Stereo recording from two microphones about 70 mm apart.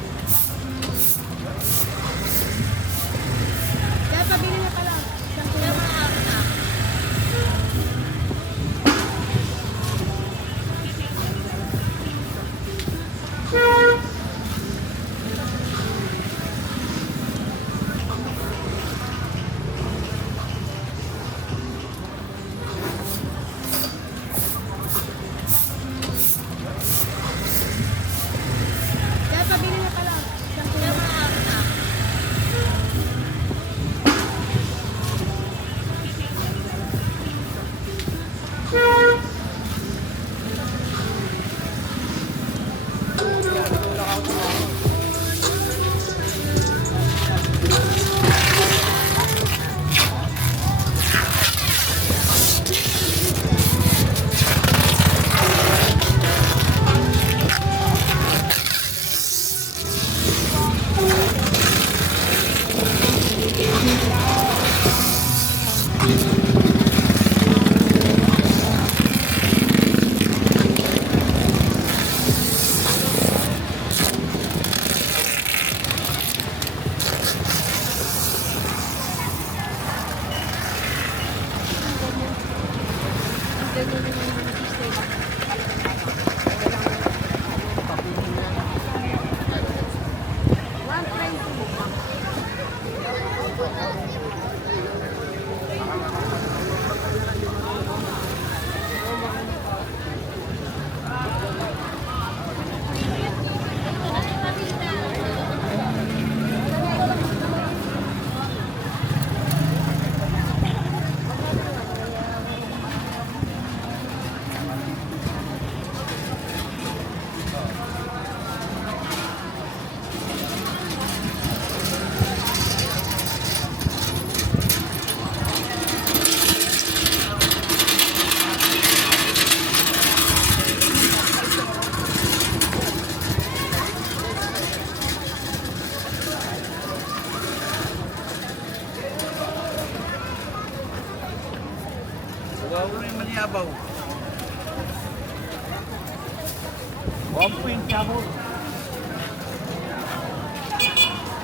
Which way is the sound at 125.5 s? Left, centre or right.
Right.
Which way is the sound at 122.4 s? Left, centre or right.
Right.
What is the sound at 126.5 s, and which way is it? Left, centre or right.
Vehicle, right.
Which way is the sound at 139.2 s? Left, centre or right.
Left.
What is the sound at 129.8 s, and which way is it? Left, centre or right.
Vehicle, left.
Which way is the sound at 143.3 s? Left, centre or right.
Centre.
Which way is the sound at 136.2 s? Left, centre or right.
Left.